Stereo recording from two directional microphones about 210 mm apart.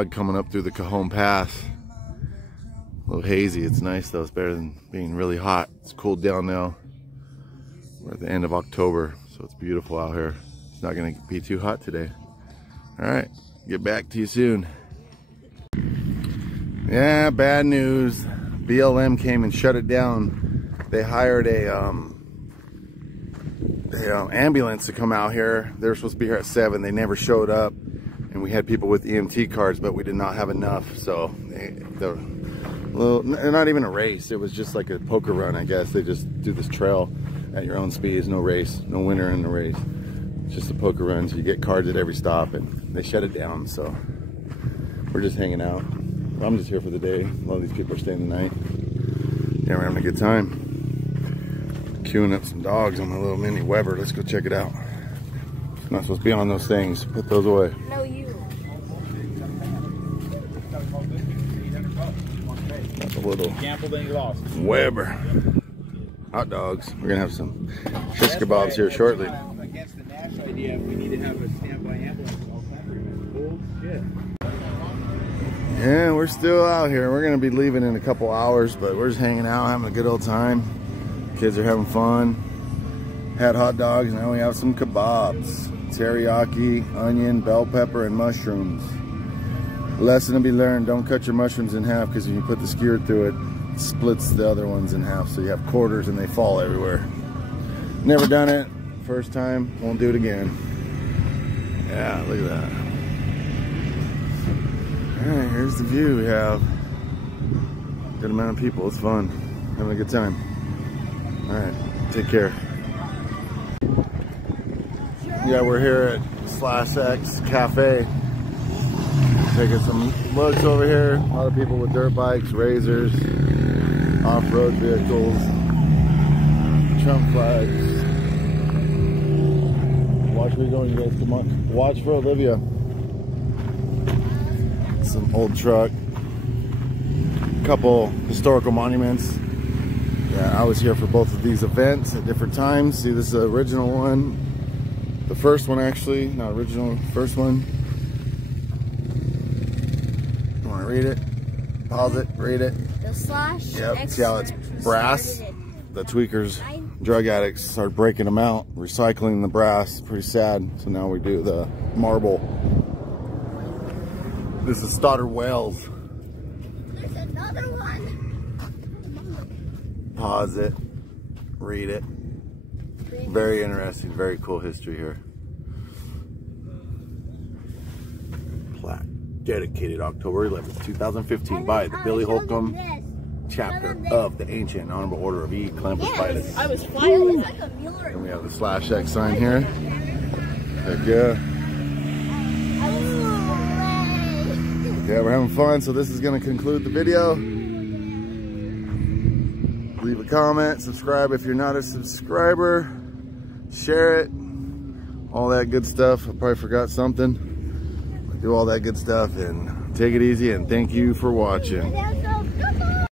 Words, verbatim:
Coming up through the Cajon Pass. A little hazy. It's nice though. It's better than being really hot. It's cooled down now. We're at the end of October, so it's beautiful out here. It's not going to be too hot today. Alright, get back to you soon. Yeah, bad news. B L M came and shut it down. They hired a um, a, um, ambulance to come out here. They were supposed to be here at seven. They never showed up. And we had people with E M T cards, but we did not have enough. So they, they're, well, not even a race. It was just like a poker run, I guess. They just do this trail at your own speed. There's no race, no winner in the race. It's just a poker run. So you get cards at every stop, and they shut it down. So we're just hanging out. I'm just here for the day. A lot of these people are staying the night. Yeah, we're having a good time. Queuing up some dogs on my little mini Weber. Let's go check it out. It's not supposed to be on those things. Put those away. No, you. That's a little Weber. Hot dogs. We're gonna have some shish kebabs here shortly. Against the Nash idea, we need to have a standby ambulance. Bullshit. Yeah, we're still out here. We're gonna be leaving in a couple hours, but we're just hanging out, having a good old time. Kids are having fun. Had hot dogs, now we have some kebabs. Teriyaki, onion, bell pepper, and mushrooms. Lesson to be learned, don't cut your mushrooms in half, because when you put the skewer through it, it splits the other ones in half, so you have quarters and they fall everywhere. Never done it, first time, won't do it again. Yeah, look at that. Alright, here's the view we have. Good amount of people, it's fun. Having a good time. Alright, take care. Yeah, we're here at Slash X Cafe. Taking some looks over here. A lot of people with dirt bikes, razors, off-road vehicles, Trump flags. Watch where you're going, you guys. Come on. Watch for Olivia. Some old truck. A couple historical monuments. Yeah, I was here for both of these events at different times. See, this is the original one. The first one, actually, not original, first one. You want to read it? Pause it, read it. The Slash Yep, X see how it's brass? It. The tweakers, drug addicts, started breaking them out, recycling the brass. Pretty sad. So now we do the marble. This is Stoddard Wales. There's another one. Pause it, read it. Very interesting, very cool history here. Plaque dedicated October eleventh, two thousand fifteen by the Billy Holcomb chapter of the Ancient and Honorable Order of E. Columbus Vitus. I was flying like a mule. And we have the Slash X sign here. Heck yeah. Yeah, we're having fun, so this is going to conclude the video. Leave a comment, subscribe if you're not a subscriber. Share it, all that good stuff. I probably forgot something. Do all that good stuff and take it easy, and thank you for watching.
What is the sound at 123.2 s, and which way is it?
Vehicle, 55° right (ahead or behind).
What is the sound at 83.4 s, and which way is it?
Speech, 15° left (ahead or behind).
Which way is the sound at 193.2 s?
15° right (ahead or behind).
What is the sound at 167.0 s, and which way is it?
Vehicle, 55° left (ahead or behind).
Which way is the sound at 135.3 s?
10° left (ahead or behind).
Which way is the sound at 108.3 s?
10° left (ahead or behind).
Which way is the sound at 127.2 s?
55° right (ahead or behind).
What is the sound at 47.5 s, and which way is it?
Speech, 30° left (ahead or behind).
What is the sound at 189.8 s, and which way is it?
Vehicle, 50° right (ahead or behind).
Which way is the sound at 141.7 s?
10° left (ahead or behind).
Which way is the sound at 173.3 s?
10° left (ahead or behind).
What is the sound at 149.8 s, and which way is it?
Vehicle, 55° left (ahead or behind).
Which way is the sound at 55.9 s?
10° left (ahead or behind).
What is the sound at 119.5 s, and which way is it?
Speech, 10° left (ahead or behind).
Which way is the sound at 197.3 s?
55° right (ahead or behind).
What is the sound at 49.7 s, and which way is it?
Speech, 10° left (ahead or behind).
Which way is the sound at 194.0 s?
5° left (ahead or behind).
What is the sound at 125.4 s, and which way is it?
Vehicle, 35° right (ahead or behind).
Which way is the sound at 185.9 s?
30° left (ahead or behind).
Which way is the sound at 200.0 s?
15° left (ahead or behind).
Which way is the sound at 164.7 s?
10° left (ahead or behind).